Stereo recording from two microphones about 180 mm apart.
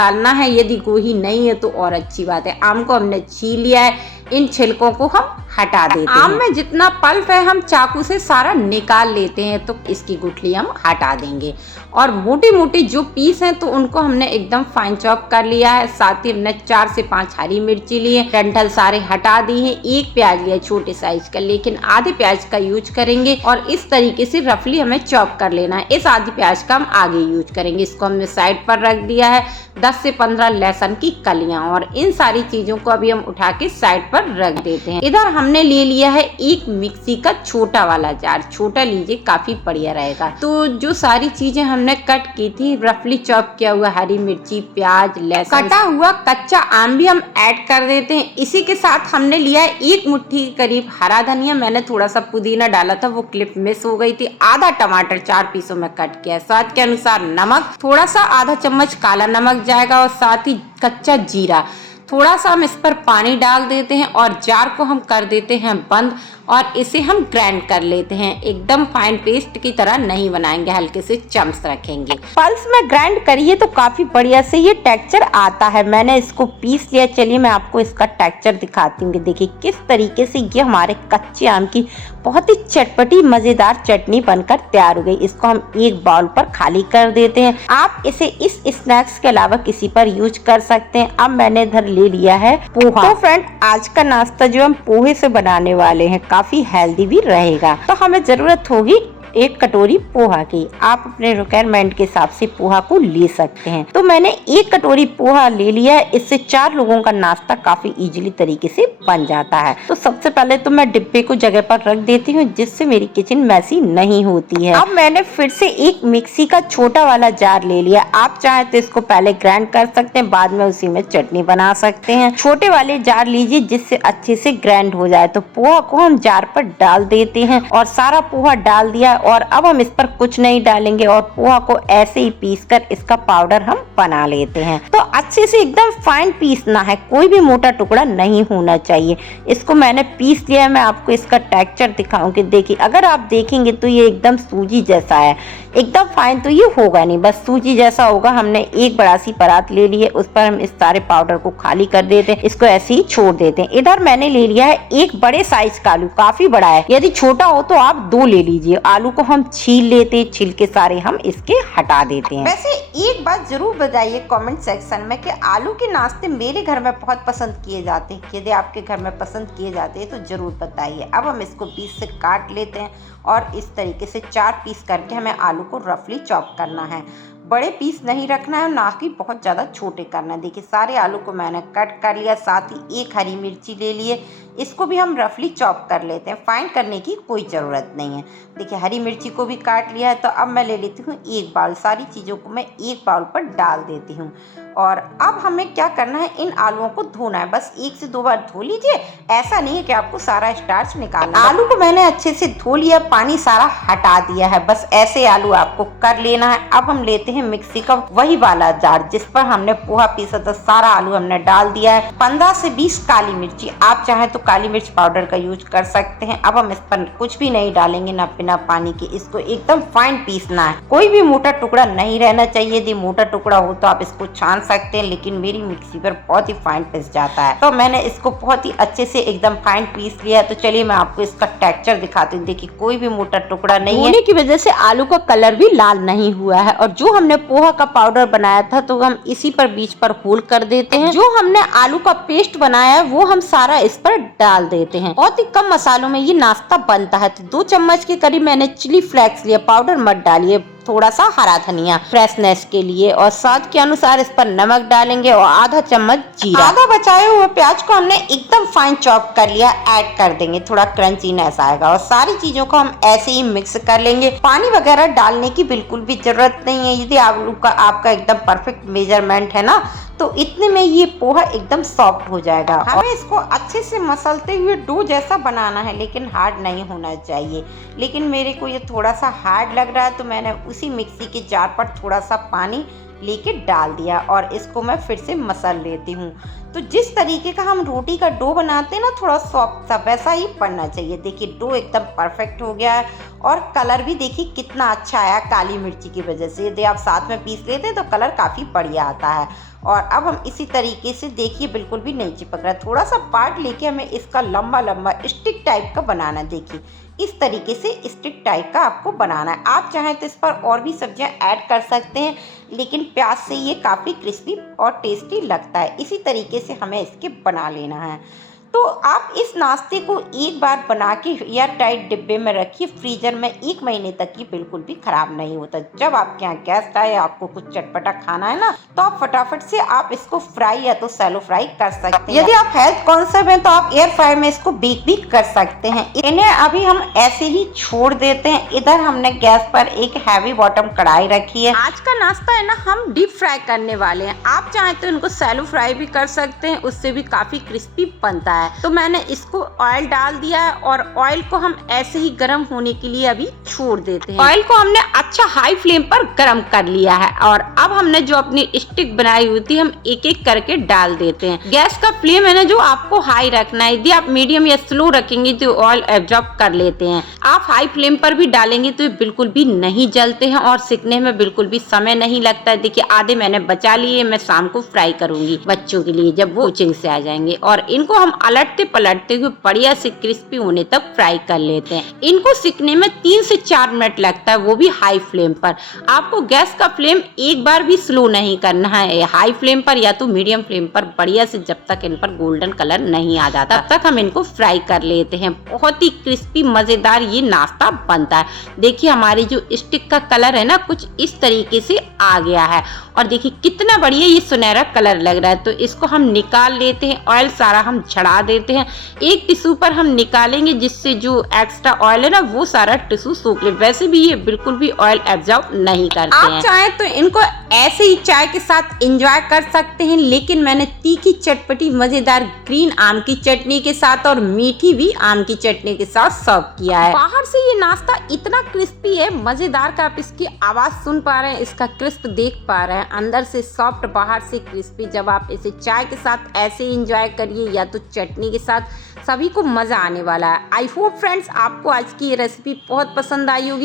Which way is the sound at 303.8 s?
15° left (ahead or behind).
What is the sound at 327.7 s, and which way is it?
A woman's voice, 15° left (ahead or behind).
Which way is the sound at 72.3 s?
10° left (ahead or behind).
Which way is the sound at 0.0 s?
20° left (ahead or behind).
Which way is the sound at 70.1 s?
20° left (ahead or behind).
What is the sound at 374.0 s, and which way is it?
A woman's voice, 30° left (ahead or behind).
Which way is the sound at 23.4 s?
15° left (ahead or behind).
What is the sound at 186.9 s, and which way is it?
A woman's voice, 15° left (ahead or behind).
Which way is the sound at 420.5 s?
15° left (ahead or behind).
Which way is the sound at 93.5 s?
10° left (ahead or behind).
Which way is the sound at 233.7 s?
10° left (ahead or behind).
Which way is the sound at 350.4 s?
15° left (ahead or behind).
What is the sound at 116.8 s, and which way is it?
A woman's voice, 10° left (ahead or behind).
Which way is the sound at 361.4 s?
25° left (ahead or behind).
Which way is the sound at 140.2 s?
5° left (ahead or behind).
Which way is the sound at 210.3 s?
15° left (ahead or behind).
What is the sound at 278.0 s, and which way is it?
A woman's voice, 15° left (ahead or behind).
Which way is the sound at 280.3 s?
15° left (ahead or behind).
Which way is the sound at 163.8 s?
15° left (ahead or behind).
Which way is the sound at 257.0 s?
15° left (ahead or behind).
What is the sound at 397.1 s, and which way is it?
A woman's voice, 30° left (ahead or behind).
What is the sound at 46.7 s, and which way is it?
A woman's voice, 15° left (ahead or behind).